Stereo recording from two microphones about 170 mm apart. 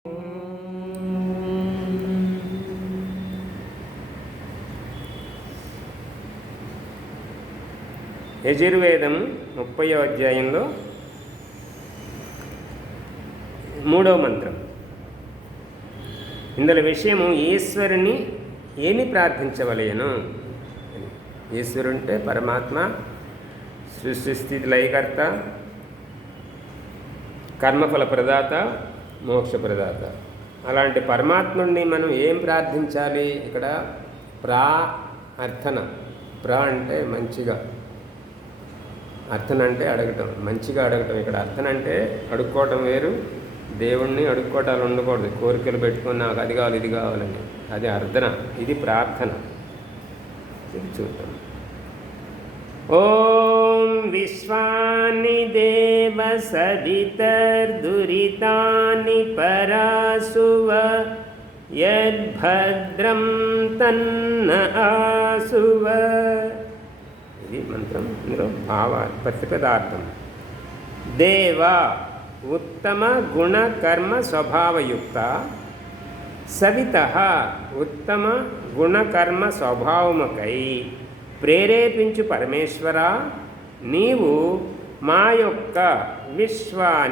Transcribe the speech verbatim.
యజుర్వేదం ముప్పయో అధ్యాయంలో మూడవ మంత్రం. ఇందులో విషయము ఈశ్వరుని ఏమి ప్రార్థించవలేను. ఈశ్వరుంటే పరమాత్మ, సృష్టి స్థితి లయకర్త, కర్మఫల ప్రదాత, మోక్ష ప్రదాత. అలాంటి పరమాత్ముడిని మనం ఏం ప్రార్థించాలి? ఇక్కడ ప్రా అర్థన. ప్రా అంటే మంచిగా, అర్థన అంటే అడగటం, మంచిగా అడగటం. ఇక్కడ అర్థన అంటే అడుక్కోవటం వేరు, దేవుణ్ణి అడుక్కోవటాలు ఉండకూడదు. కోరికలు పెట్టుకుని నాకు అది కావాలి ఇది కావాలని, అది అర్థన. ఇది ప్రార్థన. ఇది చూద్దాం. ఓం విశ్వాని దేవ సవితర్దురితాని పరాసువ యద్భద్రం తన్న ఆసువ. ఇది మంత్రం. ఇందులో భావ ప్రతిపదార్థం. దేవ ఉత్తమ గుణ కర్మ స్వభావయుక్త, సవిత ఉత్తమ గుణకర్మ స్వభావముకై ప్రేరేపించు పరమేశ్వర, నీవు మా యొక్క విశ్వాన్ని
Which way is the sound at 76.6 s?
15° right (ahead or behind).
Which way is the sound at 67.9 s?
25° right (ahead or behind).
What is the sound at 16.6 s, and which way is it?
A man's voice, 25° right (ahead or behind).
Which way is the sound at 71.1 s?
20° right (ahead or behind).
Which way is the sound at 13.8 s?
20° right (ahead or behind).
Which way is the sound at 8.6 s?
15° right (ahead or behind).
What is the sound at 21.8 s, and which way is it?
A man's voice, 15° right (ahead or behind).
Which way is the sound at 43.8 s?
10° right (ahead or behind).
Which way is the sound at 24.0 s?
15° right (ahead or behind).